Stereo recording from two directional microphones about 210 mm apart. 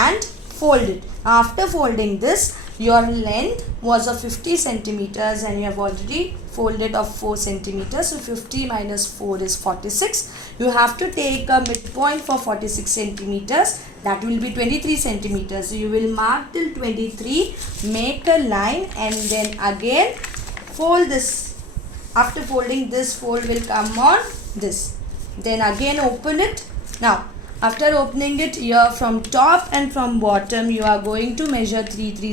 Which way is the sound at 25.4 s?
20° right (ahead or behind).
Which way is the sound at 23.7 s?
20° right (ahead or behind).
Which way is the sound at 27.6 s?
20° right (ahead or behind).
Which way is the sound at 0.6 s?
15° right (ahead or behind).